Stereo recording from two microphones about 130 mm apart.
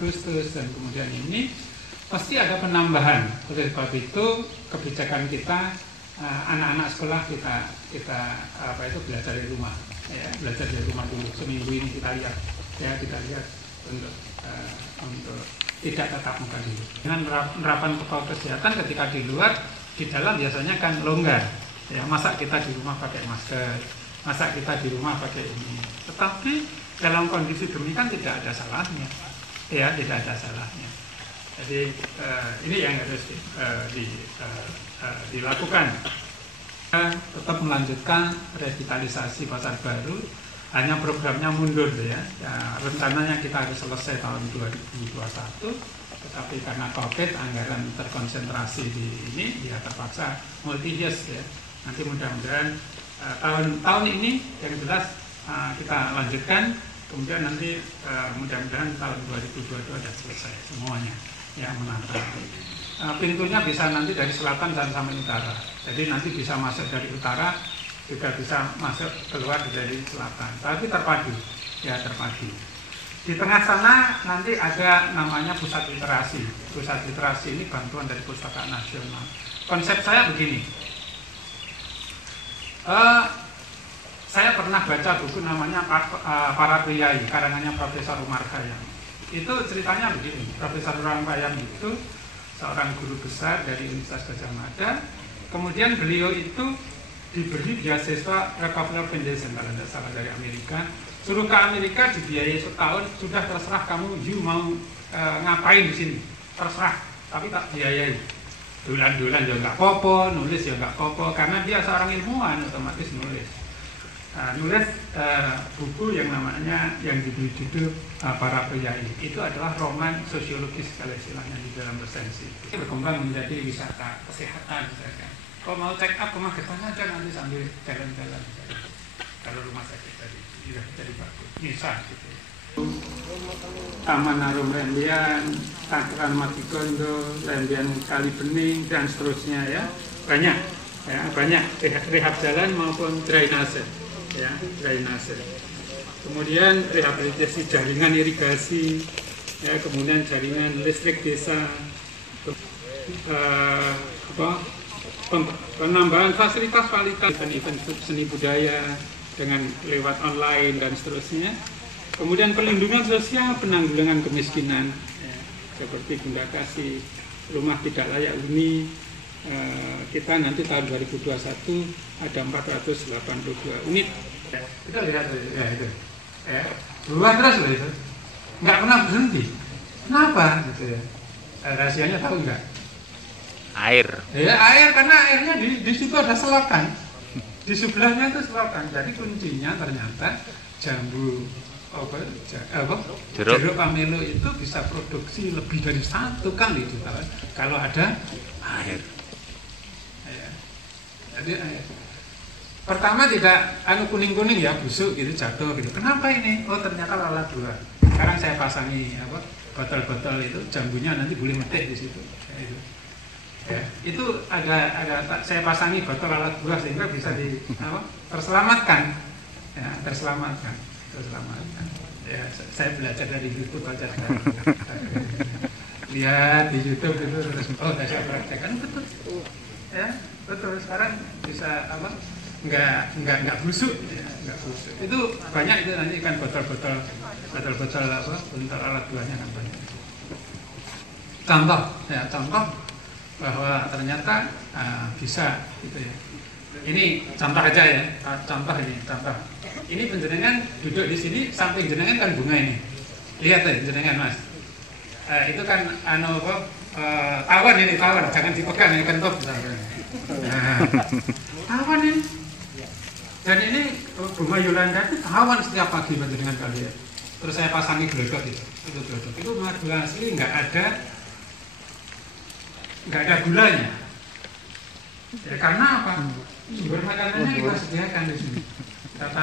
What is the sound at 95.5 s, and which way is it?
Speech, 30° left (ahead or behind).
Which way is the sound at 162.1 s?
35° right (ahead or behind).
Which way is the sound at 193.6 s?
35° left (ahead or behind).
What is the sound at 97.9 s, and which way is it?
Speech, 35° left (ahead or behind).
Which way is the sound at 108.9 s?
30° left (ahead or behind).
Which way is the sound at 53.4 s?
20° left (ahead or behind).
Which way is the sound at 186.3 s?
45° left (ahead or behind).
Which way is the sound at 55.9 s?
15° left (ahead or behind).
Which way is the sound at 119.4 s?
25° left (ahead or behind).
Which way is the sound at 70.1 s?
25° left (ahead or behind).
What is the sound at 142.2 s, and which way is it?
Speech, 25° right (ahead or behind).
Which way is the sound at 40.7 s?
20° left (ahead or behind).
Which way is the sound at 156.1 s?
50° right (ahead or behind).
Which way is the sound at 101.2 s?
30° left (ahead or behind).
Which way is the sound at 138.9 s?
15° left (ahead or behind).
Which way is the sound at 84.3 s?
25° left (ahead or behind).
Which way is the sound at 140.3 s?
20° left (ahead or behind).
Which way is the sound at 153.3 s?
50° right (ahead or behind).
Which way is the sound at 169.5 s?
45° right (ahead or behind).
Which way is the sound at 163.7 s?
35° right (ahead or behind).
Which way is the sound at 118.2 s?
25° left (ahead or behind).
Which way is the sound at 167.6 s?
45° right (ahead or behind).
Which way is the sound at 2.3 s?
45° left (ahead or behind).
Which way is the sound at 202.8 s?
35° left (ahead or behind).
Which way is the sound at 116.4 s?
25° left (ahead or behind).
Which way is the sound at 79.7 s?
20° left (ahead or behind).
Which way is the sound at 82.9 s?
20° left (ahead or behind).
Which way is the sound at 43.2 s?
20° left (ahead or behind).